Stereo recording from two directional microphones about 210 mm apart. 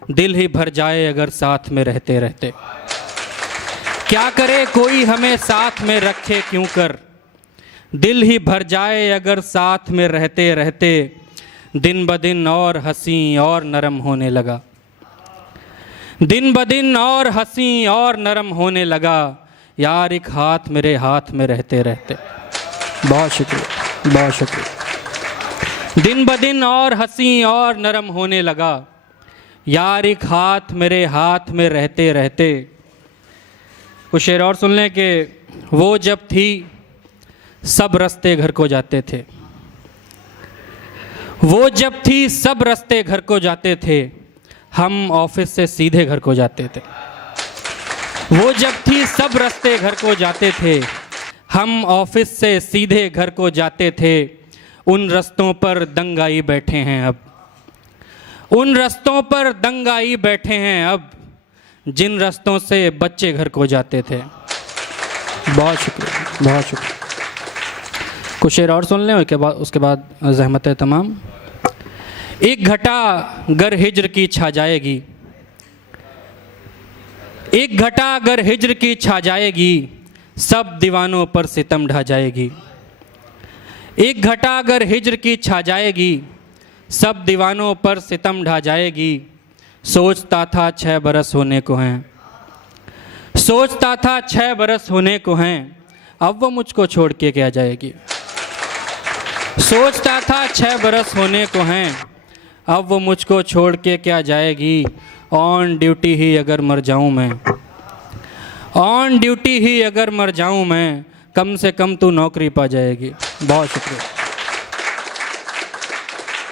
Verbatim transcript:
दिल ही भर जाए अगर साथ में रहते रहते। क्या करे कोई हमें साथ में रखे क्यों कर, दिल ही भर जाए अगर साथ में रहते रहते। दिन ब दिन और हंसी और नरम होने लगा, दिन ब दिन और हंसी और नरम होने लगा। यार एक हाथ मेरे हाथ में रहते रहते। बहुत शुक्रिया, बहुत शुक्रिया। दिन ब दिन और हंसी और नरम होने लगा। यार एक हाथ मेरे हाथ में रहते रहते। कुछ शेर और सुन लें कि वो जब थी सब रास्ते घर को जाते थे, वो जब थी सब रास्ते घर को जाते थे। हम ऑफिस से सीधे घर को जाते थे। वो जब थी सब रास्ते घर को जाते थे, हम ऑफिस से सीधे घर को जाते थे। उन रास्तों पर दंगाई बैठे हैं अब, उन रास्तों पर दंगाई बैठे हैं अब, जिन रास्तों से बच्चे घर को जाते थे। बहुत शुक्रिया, बहुत शुक्रिया। कुछ शेर और सुन लें, उसके बाद उसके बाद ज़हमत है तमाम। एक घटा गर हिज्र की छा जाएगी, एक घटा गर हिज्र की छा जाएगी, सब दीवानों पर सितम ढा जाएगी। एक घटा अगर हिज्र की छा जाएगी, सब दीवानों पर सितम ढा जाएगी। सोचता था छः बरस होने को हैं, सोचता था छः बरस होने को हैं, अब वो मुझको छोड़ के क्या जाएगी। सोचता था छः बरस होने को हैं, अब वो मुझको छोड़ के क्या जाएगी। ऑन ड्यूटी ही अगर मर जाऊं मैं, ऑन ड्यूटी ही अगर मर जाऊं मैं, कम से कम तू नौकरी पा जाएगी। बहुत शुक्रिया।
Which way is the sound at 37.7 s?
10° left (ahead or behind).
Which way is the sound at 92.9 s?
10° left (ahead or behind).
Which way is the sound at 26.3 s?
10° left (ahead or behind).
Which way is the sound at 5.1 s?
Centre (ahead or behind).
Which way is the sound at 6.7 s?
20° left (ahead or behind).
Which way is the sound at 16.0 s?
10° left (ahead or behind).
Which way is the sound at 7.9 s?
10° left (ahead or behind).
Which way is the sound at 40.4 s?
15° left (ahead or behind).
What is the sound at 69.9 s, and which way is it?
A man's voice, 10° left (ahead or behind).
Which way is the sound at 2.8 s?
Centre (ahead or behind).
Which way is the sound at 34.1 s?
10° left (ahead or behind).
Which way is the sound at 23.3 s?
Centre (ahead or behind).